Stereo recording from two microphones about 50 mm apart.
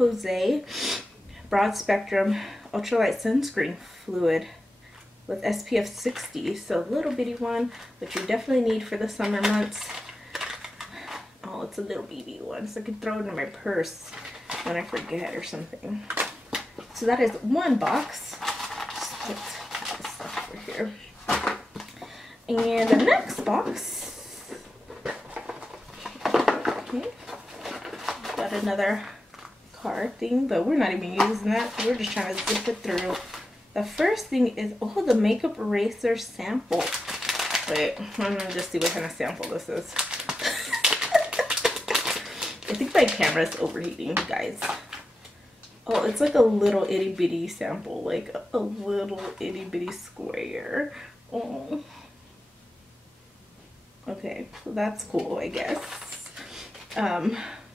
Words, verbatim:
Jose Broad Spectrum Ultralight Sunscreen Fluid with S P F sixty. So a little bitty one, which you definitely need for the summer months. Oh, it's a little bitty one, so I can throw it in my purse when I forget or something. So that is one box. Just put this stuff over here. And the next box, okay, got another card thing, but we're not even using that. We're just trying to zip it through. The first thing is, oh, the makeup eraser sample. Wait, I'm gonna just see what kind of sample this is. I think my camera is overheating, guys. Oh, it's like a little itty bitty sample, like a little itty bitty square. Oh. Okay, so that's cool, I guess. Um,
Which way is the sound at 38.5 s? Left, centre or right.
Centre.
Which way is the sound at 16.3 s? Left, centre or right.
Centre.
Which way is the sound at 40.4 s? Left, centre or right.
Centre.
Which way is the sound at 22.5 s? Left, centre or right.
Centre.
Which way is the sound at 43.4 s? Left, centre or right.
Centre.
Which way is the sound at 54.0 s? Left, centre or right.
Centre.